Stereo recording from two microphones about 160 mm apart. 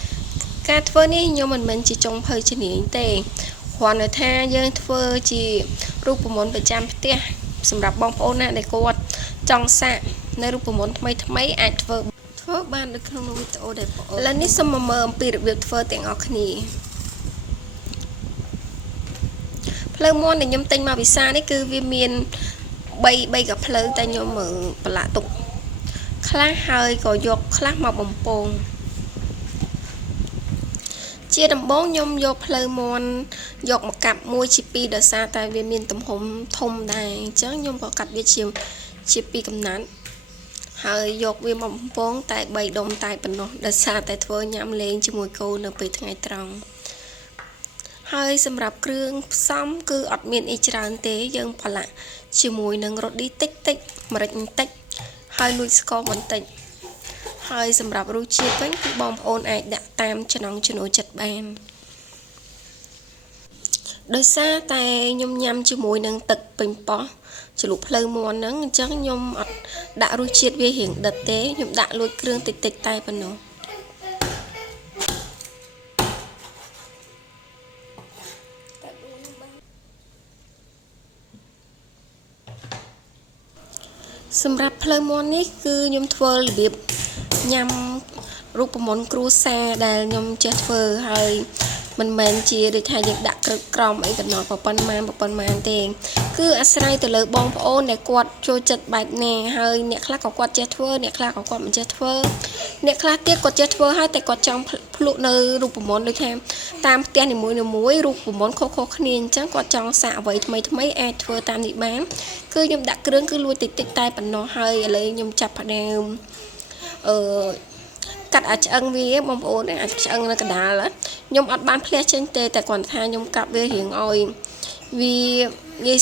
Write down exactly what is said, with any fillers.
การធ្វើនេះខ្ញុំមិនមែនជាចុងភៅជំនាញទេគ្រាន់តែថាយើងធ្វើជារូបមន្តប្រចាំផ្ទះសម្រាប់បងប្អូនណាដែលគាត់ចង់សាកនៅរូបមន្តថ្មីថ្មីអាចធ្វើធ្វើបាននៅក្នុងវីដេអូដែលបងប្អូនឥឡូវនេះសូមមកមើលអំពីរបៀបធ្វើទាំងអស់គ្នាភ្លៅមាន់ដែលខ្ញុំទិញមកវិសានេះគឺវាមាន3 3កាភ្លៅតែខ្ញុំប្រឡាក់ទុកខ្លះហើយក៏យកខ្លះមកបំពងជាដំបូងខ្ញុំយកភ្លៅមាន់យកមកកាប់មួយជាពីរដោយសារតែវាមានទំហំធំដែរអញ្ចឹងខ្ញុំក៏កាត់វាជាជាពីរកំណាត់ហើយយកវាមកបំពងតែ3ដុំតែប៉ុណ្ណោះដោយសារតែធ្វើញ៉ាំលេងជាមួយកូននៅពេលថ្ងៃត្រង់ហើយសម្រាប់គ្រឿងផ្សំគឺអត់មានអីច្រើនទេយើងប្រឡាក់ជាមួយនឹងរ៉ូឌីតិចតិចម្រេចបន្តិចហើយលួចស្ករបន្តិចហើយសម្រាប់រសជាតិវិញគឺបងប្អូនអាចដាក់តាមចំណង់ចំណូលចិត្តបានដោយសារតែខ្ញុំញ៉ាំជាមួយនឹងទឹកប៉េងប៉ោះជ្រលក់ភ្លៅមាន់ហ្នឹងអញ្ចឹងខ្ញុំអត់ដាក់រសជាតិវារៀងដិតទេខ្ញុំដាក់លួចគ្រឿងតិចតិចតែប៉ុណ្ណោះសម្រាប់ភ្លៅមាន់នេះគឺខ្ញុំធ្វើរបៀបញ៉ាំរូបមន្តគ្រួសារដែលខ្ញុំចេះធ្វើហើយមិនមែនជាដូចថាយើងដាក់ក្រឹកក្រមអីតំណប្រប៉ុណ្ណាប្រប៉ុណ្ណាទេគឺអាស្រ័យទៅលើបងប្អូនដែលគាត់ចូលចិត្តបែបណាហើយអ្នកខ្លះក៏គាត់ចេះធ្វើអ្នកខ្លះក៏គាត់មិនចេះធ្វើអ្នកខ្លះទៀតគាត់ចេះធ្វើហើយតែគាត់ចង់ភ្លក់នៅរូបមន្តដូចថាតាមផ្ទះនីមួយៗរូបមន្តខុសៗគ្នាអញ្ចឹងគាត់ចង់សាកអ្វីថ្មីថ្មីអាចធ្វើតាមនេះបានគឺខ្ញុំដាក់គ្រឿងគឺលួចតិចតិចតែប៉ុណ្ណោះហើយឥឡូវខ្ញុំចាប់ផ្ដើមអឺកាត់អាចឆ្អឹងវាបងប្អូនអាចឆ្អឹងនៅកណ្ដាលខ្ញុំអត់បានផ្លះចេញទេតែគ្រាន់តែថាខ្ញុំកាប់វារៀងឲ្យវាងាយ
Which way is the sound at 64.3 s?
40° right (ahead or behind).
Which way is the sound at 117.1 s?
30° right (ahead or behind).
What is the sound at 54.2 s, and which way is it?
A woman's voice, 15° right (ahead or behind).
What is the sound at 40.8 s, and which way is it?
A woman's voice, 25° right (ahead or behind).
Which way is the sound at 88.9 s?
30° right (ahead or behind).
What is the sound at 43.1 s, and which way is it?
A woman's voice, 5° right (ahead or behind).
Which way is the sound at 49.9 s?
25° right (ahead or behind).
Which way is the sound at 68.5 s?
10° right (ahead or behind).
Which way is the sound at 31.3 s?
30° right (ahead or behind).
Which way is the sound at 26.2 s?
20° right (ahead or behind).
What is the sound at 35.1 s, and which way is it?
A woman's voice, 25° right (ahead or behind).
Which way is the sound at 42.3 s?
25° right (ahead or behind).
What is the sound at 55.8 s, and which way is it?
A woman's voice, 20° right (ahead or behind).